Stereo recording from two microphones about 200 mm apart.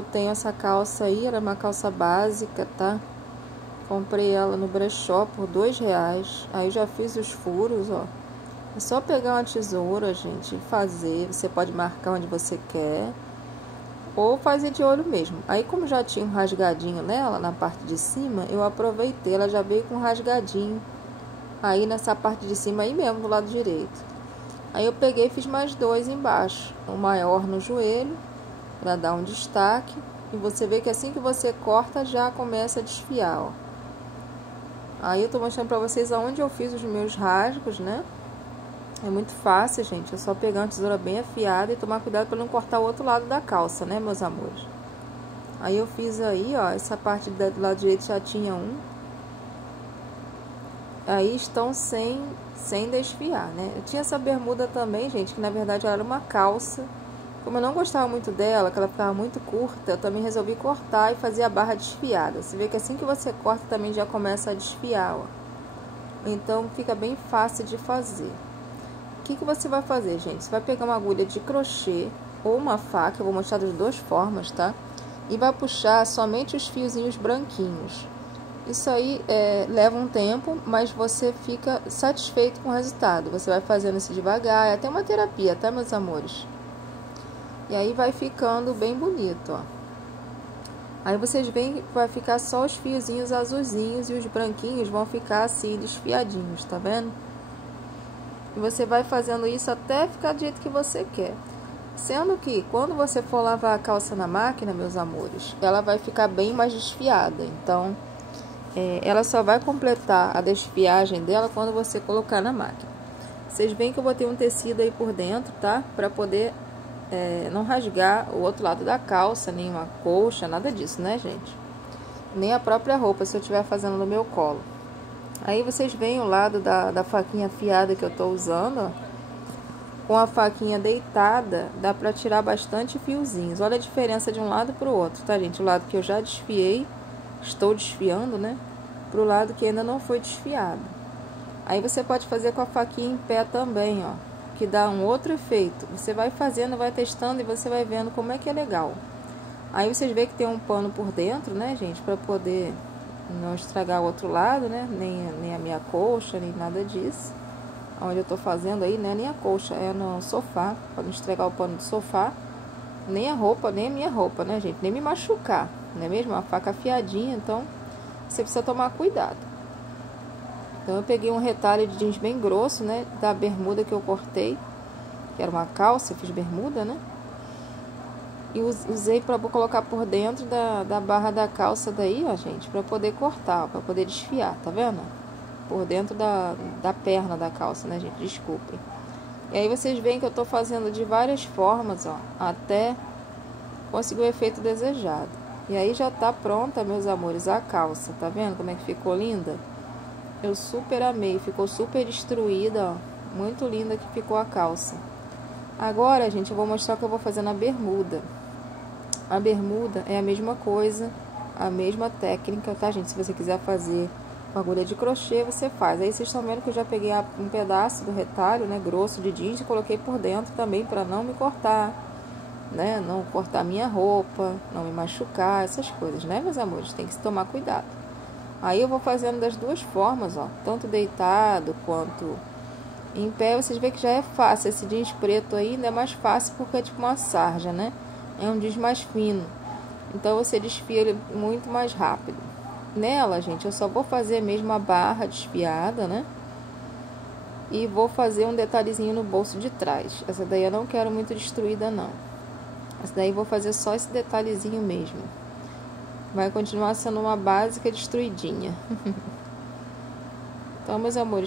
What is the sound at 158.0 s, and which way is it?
Speech, 10° right (ahead or behind).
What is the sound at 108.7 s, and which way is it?
A woman's voice, 5° right (ahead or behind).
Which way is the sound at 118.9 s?
5° right (ahead or behind).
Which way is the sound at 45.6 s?
15° right (ahead or behind).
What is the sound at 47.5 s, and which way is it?
A woman's voice, 15° right (ahead or behind).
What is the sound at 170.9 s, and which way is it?
Speech, 10° right (ahead or behind).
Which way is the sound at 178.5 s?
5° right (ahead or behind).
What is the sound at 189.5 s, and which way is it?
A woman's voice, 5° right (ahead or behind).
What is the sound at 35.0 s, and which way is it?
A woman's voice, 15° right (ahead or behind).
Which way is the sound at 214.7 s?
10° right (ahead or behind).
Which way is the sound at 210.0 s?
10° right (ahead or behind).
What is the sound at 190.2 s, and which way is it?
Speech, centre (ahead or behind).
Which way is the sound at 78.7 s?
20° right (ahead or behind).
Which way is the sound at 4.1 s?
15° right (ahead or behind).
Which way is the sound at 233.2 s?
10° right (ahead or behind).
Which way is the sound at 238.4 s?
5° right (ahead or behind).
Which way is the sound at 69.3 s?
15° right (ahead or behind).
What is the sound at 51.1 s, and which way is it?
A woman's voice, 15° right (ahead or behind).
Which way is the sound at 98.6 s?
10° right (ahead or behind).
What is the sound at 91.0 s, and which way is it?
A woman's voice, 10° right (ahead or behind).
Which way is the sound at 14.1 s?
15° right (ahead or behind).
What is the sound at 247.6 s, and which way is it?
Speech, 5° right (ahead or behind).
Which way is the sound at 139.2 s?
10° right (ahead or behind).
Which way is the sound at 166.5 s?
5° right (ahead or behind).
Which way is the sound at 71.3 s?
15° right (ahead or behind).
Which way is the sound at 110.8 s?
25° right (ahead or behind).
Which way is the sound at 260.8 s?
5° right (ahead or behind).